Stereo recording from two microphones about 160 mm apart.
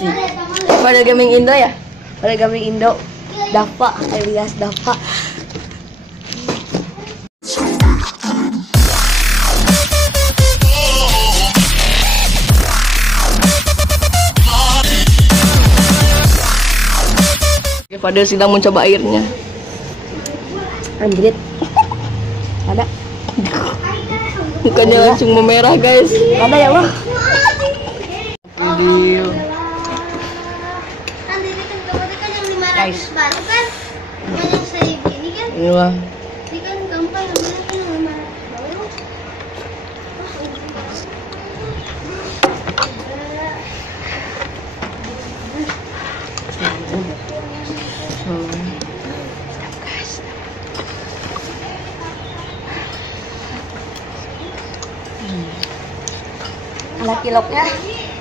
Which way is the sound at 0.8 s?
30° right (ahead or behind).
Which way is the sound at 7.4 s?
Centre (ahead or behind).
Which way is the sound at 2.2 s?
Centre (ahead or behind).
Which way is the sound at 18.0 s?
10° left (ahead or behind).